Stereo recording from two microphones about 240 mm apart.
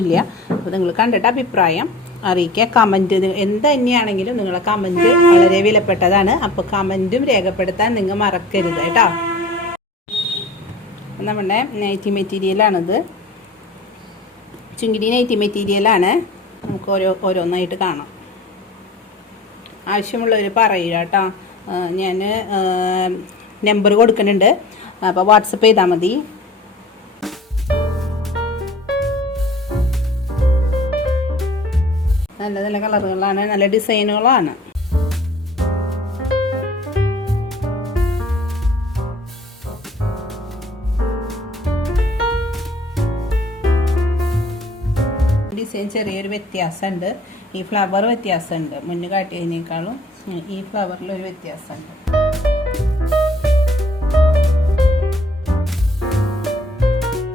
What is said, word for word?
ഇല്ല. അപ്പോൾ നിങ്ങൾ കണ്ടിട്ട് അഭിപ്രായം അറിയിക്കുക. കമൻറ്റ് എന്ത് തന്നെയാണെങ്കിലും നിങ്ങളെ കമൻറ്റ് വളരെ വിലപ്പെട്ടതാണ്. അപ്പോൾ കമൻറ്റും രേഖപ്പെടുത്താൻ നിങ്ങൾ മറക്കരുത് കേട്ടോ. നമ്മുടെ നൈറ്റി മെറ്റീരിയലാണിത്. ചുങ്കിടി നൈറ്റി മെറ്റീരിയലാണ്. നമുക്ക് ഓരോ ഓരോന്നായിട്ട് കാണാം. ആവശ്യമുള്ളവർ പറയുക കേട്ടോ. ഞാൻ നമ്പർ കൊടുക്കുന്നുണ്ട്. അപ്പോൾ വാട്സപ്പ് ചെയ്താൽ മതി. നല്ല നല്ല കളറുകളാണ്, നല്ല ഡിസൈനുകളാണ്. ഡിസൈൻ ചെറിയൊരു വ്യത്യാസമുണ്ട്. ഈ ഫ്ലവർ വ്യത്യാസമുണ്ട്. മുന്നേ കാട്ടിയതിനേക്കാളും ഈ ഫ്ലവറിലൊരു വ്യത്യാസമുണ്ട്.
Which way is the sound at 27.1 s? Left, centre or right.
Centre.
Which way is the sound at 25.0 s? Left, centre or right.
Left.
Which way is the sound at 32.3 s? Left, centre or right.
Left.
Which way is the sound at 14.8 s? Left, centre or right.
Left.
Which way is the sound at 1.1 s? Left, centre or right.
Left.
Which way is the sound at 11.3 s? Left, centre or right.
Left.